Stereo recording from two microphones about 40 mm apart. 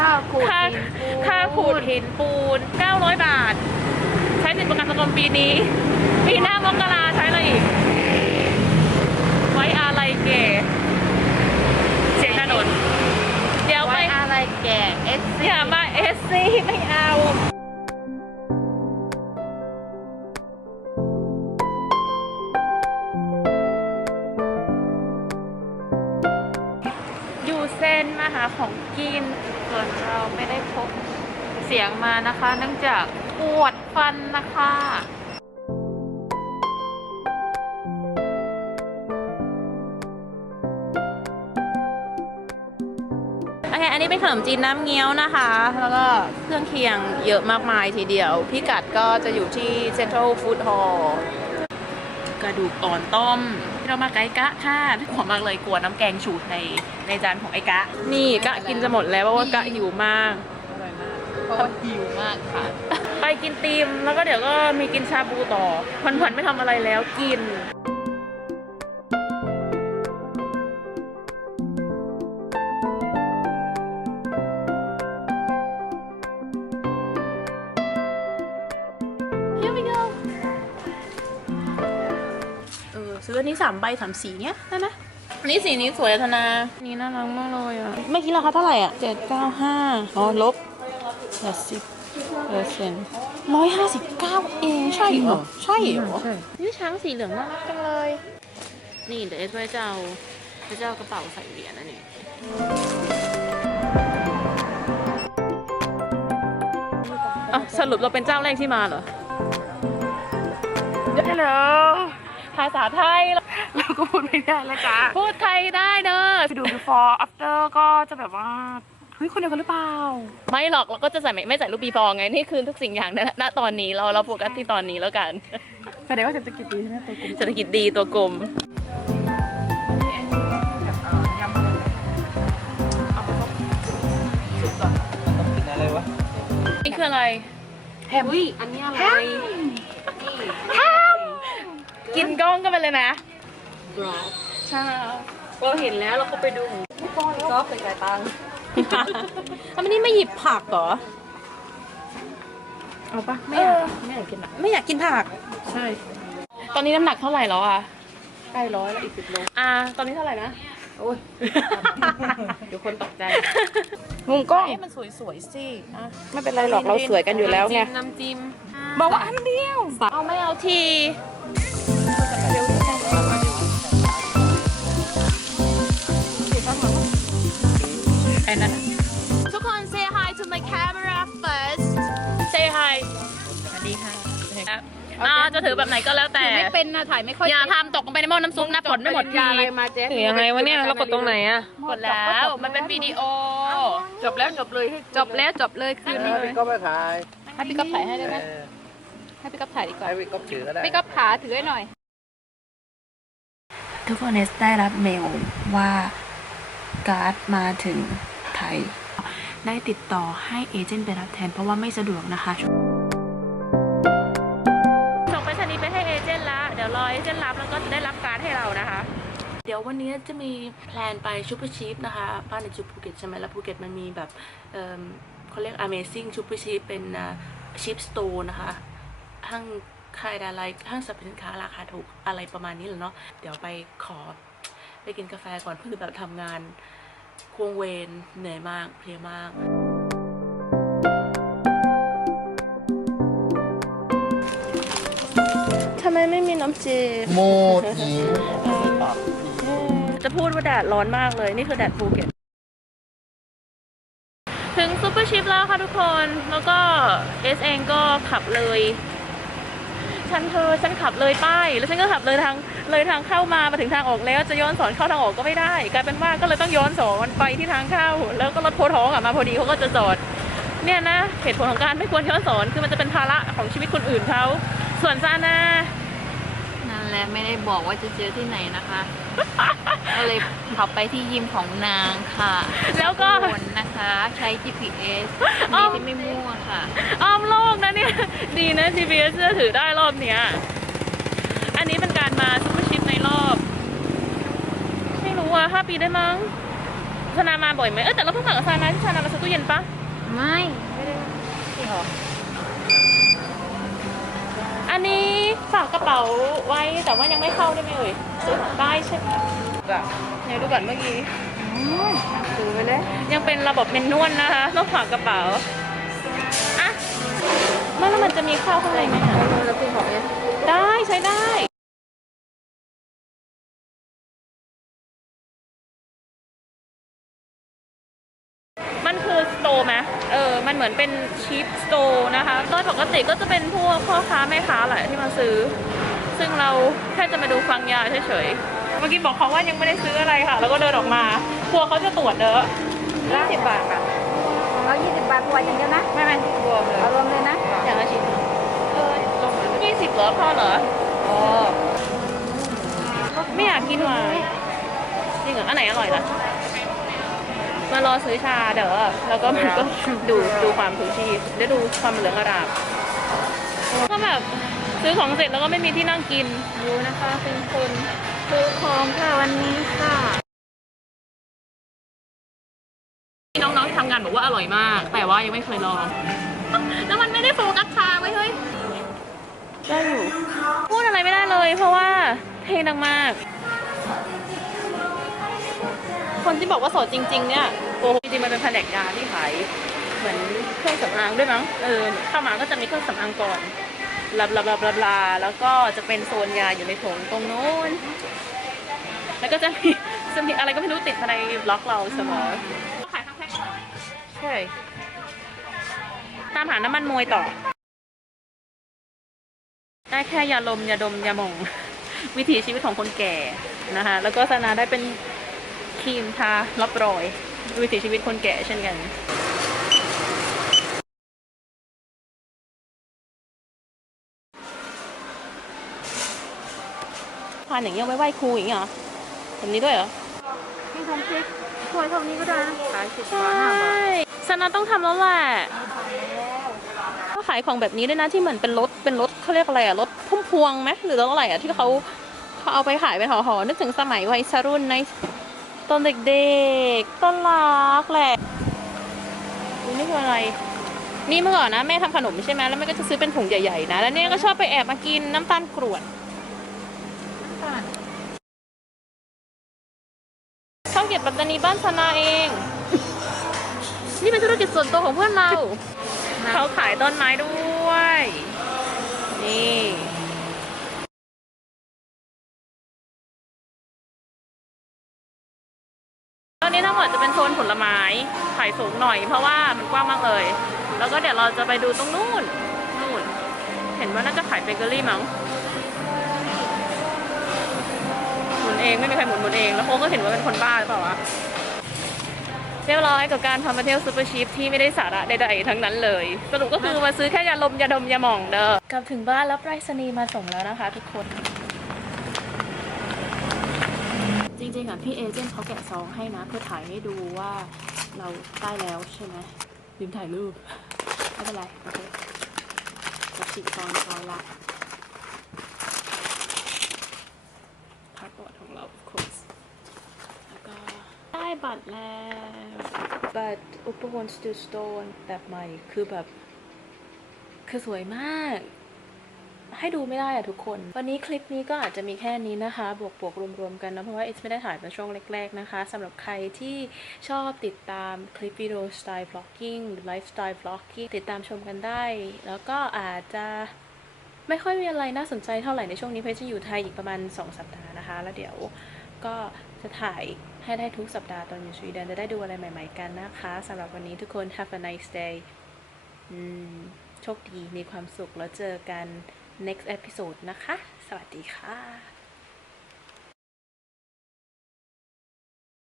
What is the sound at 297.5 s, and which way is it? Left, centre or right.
Speech, centre.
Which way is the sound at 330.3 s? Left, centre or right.
Centre.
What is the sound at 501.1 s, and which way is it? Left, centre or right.
A woman's voice, right.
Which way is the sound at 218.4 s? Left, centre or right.
Right.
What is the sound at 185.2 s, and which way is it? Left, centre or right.
Speech, centre.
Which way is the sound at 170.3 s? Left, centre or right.
Centre.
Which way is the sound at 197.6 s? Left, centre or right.
Centre.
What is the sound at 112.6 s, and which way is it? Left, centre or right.
Speech, centre.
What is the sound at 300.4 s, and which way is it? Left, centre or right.
Speech, right.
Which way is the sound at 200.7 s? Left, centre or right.
Right.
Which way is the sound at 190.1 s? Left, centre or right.
Centre.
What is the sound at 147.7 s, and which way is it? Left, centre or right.
Speech, right.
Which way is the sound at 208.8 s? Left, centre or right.
Right.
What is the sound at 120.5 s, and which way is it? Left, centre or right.
Speech, right.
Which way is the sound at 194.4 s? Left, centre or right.
Left.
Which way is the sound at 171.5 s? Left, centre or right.
Centre.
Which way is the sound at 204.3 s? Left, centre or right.
Right.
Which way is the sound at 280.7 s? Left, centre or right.
Right.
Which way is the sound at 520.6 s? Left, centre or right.
Centre.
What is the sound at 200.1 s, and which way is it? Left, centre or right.
Speech, right.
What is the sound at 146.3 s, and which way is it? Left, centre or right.
Speech, right.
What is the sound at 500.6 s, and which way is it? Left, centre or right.
A woman's voice, centre.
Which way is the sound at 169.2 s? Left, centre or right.
Right.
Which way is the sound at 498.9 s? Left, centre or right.
Centre.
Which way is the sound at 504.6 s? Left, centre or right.
Centre.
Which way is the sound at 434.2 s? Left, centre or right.
Centre.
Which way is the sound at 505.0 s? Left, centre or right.
Centre.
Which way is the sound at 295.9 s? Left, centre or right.
Centre.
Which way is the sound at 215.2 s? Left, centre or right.
Centre.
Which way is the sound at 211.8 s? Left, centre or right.
Right.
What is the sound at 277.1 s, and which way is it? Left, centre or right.
Speech, right.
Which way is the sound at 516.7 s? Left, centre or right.
Centre.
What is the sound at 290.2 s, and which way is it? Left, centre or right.
Speech, centre.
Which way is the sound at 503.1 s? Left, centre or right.
Right.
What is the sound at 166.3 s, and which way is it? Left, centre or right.
Speech, centre.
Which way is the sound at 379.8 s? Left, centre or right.
Right.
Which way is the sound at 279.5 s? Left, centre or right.
Centre.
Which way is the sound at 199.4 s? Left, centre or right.
Right.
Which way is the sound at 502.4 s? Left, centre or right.
Centre.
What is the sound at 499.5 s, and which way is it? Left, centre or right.
A woman's voice, right.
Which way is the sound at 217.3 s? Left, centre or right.
Centre.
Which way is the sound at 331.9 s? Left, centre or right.
Centre.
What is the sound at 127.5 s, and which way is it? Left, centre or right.
Speech, centre.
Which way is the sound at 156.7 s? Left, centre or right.
Centre.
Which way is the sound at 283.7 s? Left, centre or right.
Right.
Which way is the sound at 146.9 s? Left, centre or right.
Right.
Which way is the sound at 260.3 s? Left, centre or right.
Right.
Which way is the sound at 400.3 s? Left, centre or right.
Centre.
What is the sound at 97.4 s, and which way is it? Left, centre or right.
A woman's voice, right.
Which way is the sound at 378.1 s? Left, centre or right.
Right.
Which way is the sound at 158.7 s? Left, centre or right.
Right.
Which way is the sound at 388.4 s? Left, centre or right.
Right.